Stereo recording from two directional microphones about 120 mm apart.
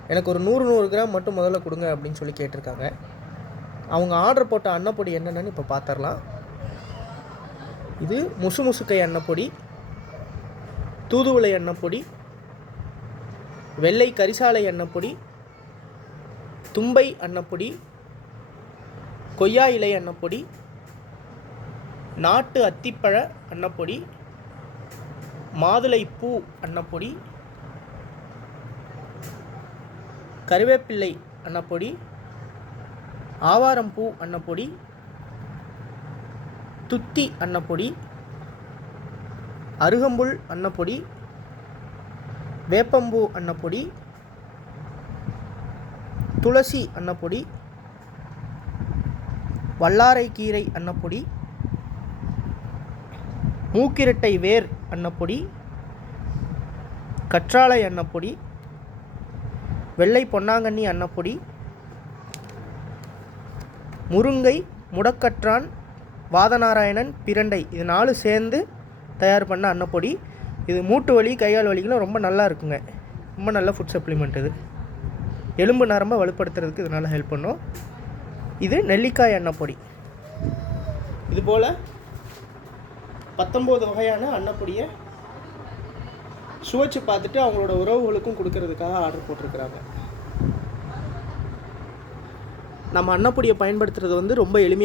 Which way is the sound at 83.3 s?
85° left.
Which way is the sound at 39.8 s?
35° left (ahead or behind).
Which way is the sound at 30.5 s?
55° left (ahead or behind).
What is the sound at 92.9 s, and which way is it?
Speech, 55° left (ahead or behind).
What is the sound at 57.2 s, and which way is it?
Speech, 15° left (ahead or behind).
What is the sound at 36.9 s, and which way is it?
Speech, 45° left (ahead or behind).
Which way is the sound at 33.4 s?
50° left (ahead or behind).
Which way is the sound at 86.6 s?
55° left (ahead or behind).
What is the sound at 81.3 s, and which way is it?
Speech, 60° left (ahead or behind).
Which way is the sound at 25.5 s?
80° left.